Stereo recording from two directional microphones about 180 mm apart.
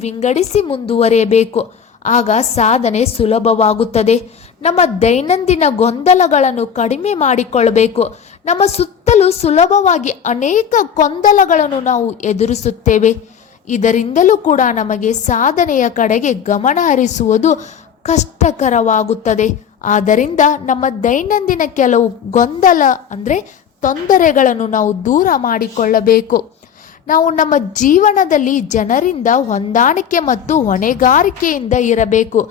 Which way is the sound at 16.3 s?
45° left (ahead or behind).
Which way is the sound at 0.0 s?
40° left (ahead or behind).